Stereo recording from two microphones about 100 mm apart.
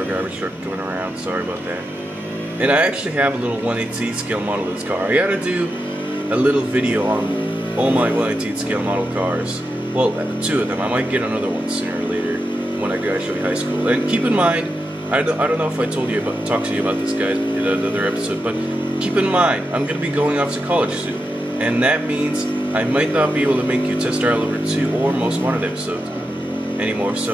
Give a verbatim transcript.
Garbage truck going around, sorry about that. And I actually have a little one eighty-eighth scale model of this car. I gotta do a little video on all my one eighty-eighth scale model cars. Well, two of them. I might get another one sooner or later when I graduate high school. And keep in mind, I don't, I don't know if I told you about, talked to you about this guys in another episode, but keep in mind, I'm gonna be going off to college soon. And that means I might not be able to make you Test Drive Lover two or Most Wanted episodes anymore. So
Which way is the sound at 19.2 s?
10° right (ahead or behind).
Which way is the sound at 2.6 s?
15° right (ahead or behind).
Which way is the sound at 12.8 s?
15° right (ahead or behind).